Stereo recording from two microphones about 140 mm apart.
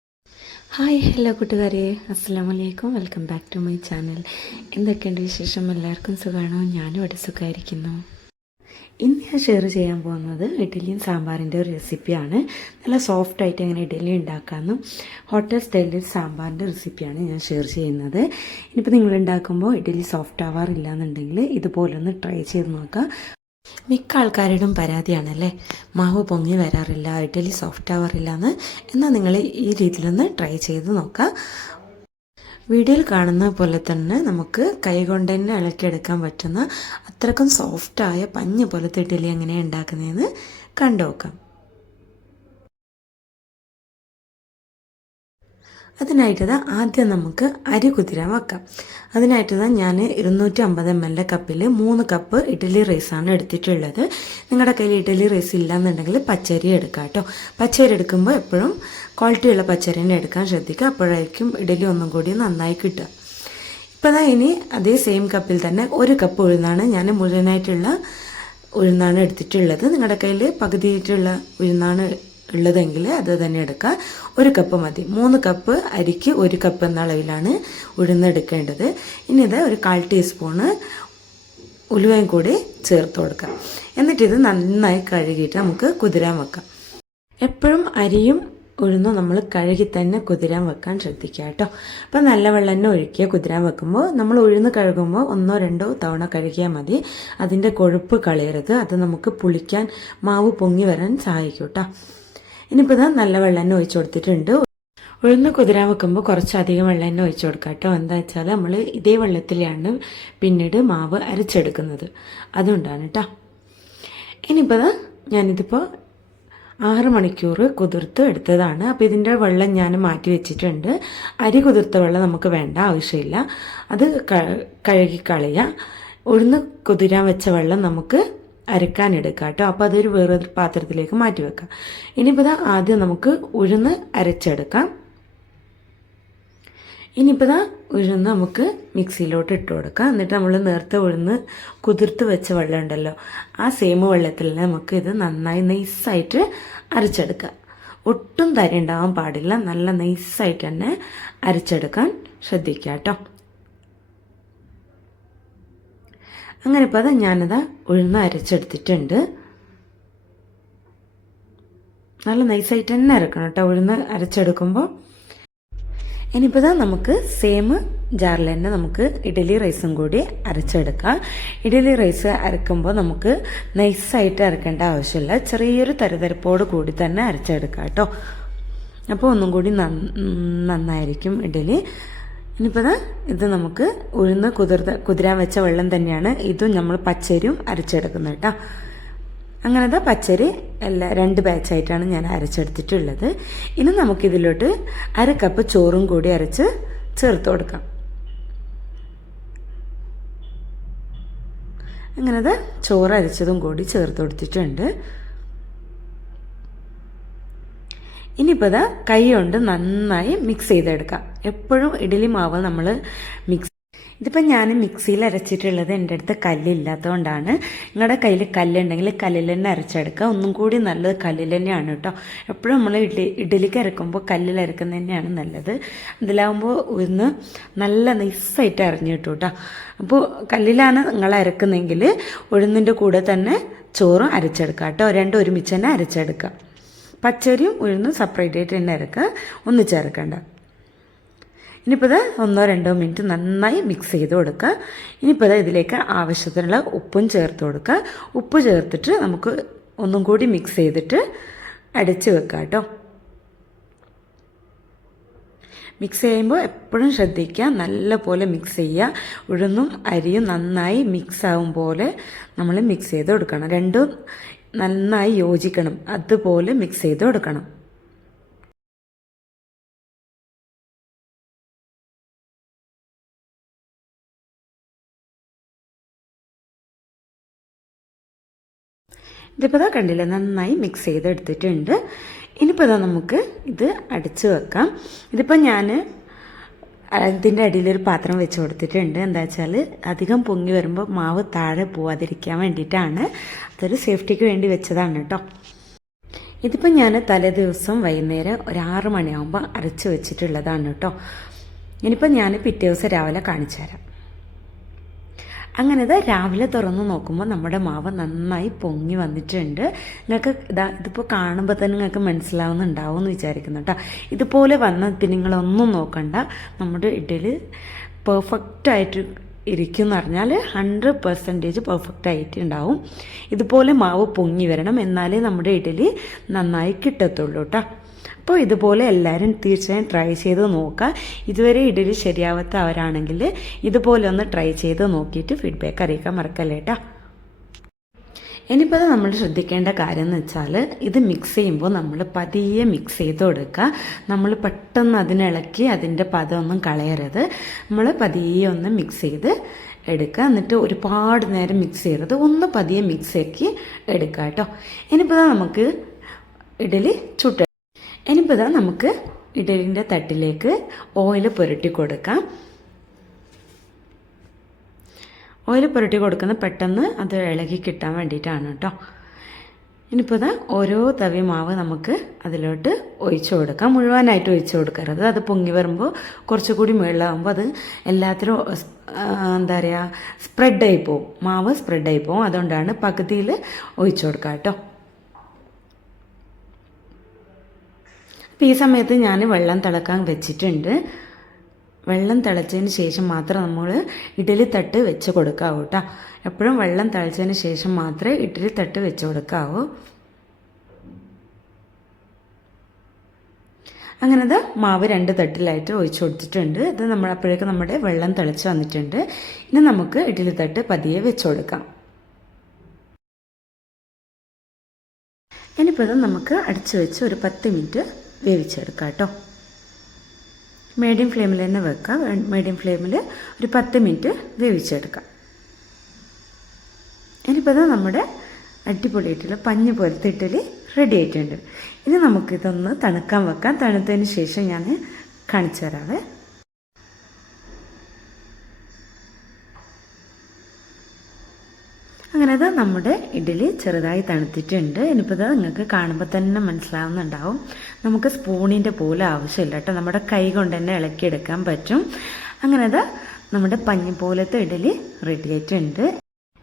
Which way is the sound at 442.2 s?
15° left (ahead or behind).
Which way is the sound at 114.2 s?
35° left (ahead or behind).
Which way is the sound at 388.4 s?
25° left (ahead or behind).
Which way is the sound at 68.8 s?
30° left (ahead or behind).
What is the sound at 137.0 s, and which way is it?
Speech, 30° left (ahead or behind).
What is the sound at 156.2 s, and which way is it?
Speech, 20° left (ahead or behind).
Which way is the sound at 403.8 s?
20° left (ahead or behind).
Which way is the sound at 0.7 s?
35° left (ahead or behind).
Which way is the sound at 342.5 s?
15° left (ahead or behind).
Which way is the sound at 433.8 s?
15° left (ahead or behind).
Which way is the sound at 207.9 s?
15° left (ahead or behind).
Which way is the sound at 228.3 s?
10° left (ahead or behind).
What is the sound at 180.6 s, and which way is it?
A woman's voice, 20° left (ahead or behind).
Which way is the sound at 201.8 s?
20° left (ahead or behind).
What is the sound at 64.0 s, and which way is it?
A woman's voice, 25° left (ahead or behind).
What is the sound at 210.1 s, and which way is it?
Speech, 15° left (ahead or behind).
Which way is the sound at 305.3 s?
15° left (ahead or behind).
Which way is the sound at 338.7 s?
20° left (ahead or behind).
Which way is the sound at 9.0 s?
15° left (ahead or behind).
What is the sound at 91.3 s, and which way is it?
Speech, 30° left (ahead or behind).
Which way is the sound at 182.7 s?
20° left (ahead or behind).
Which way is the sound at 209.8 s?
Centre (ahead or behind).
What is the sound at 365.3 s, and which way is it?
A woman's voice, 10° left (ahead or behind).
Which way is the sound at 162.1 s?
25° left (ahead or behind).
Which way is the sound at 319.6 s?
15° left (ahead or behind).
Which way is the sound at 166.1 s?
20° left (ahead or behind).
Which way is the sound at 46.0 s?
25° left (ahead or behind).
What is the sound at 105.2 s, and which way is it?
Speech, 45° left (ahead or behind).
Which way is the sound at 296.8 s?
25° left (ahead or behind).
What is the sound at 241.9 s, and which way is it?
A woman's voice, 15° left (ahead or behind).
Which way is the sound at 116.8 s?
30° left (ahead or behind).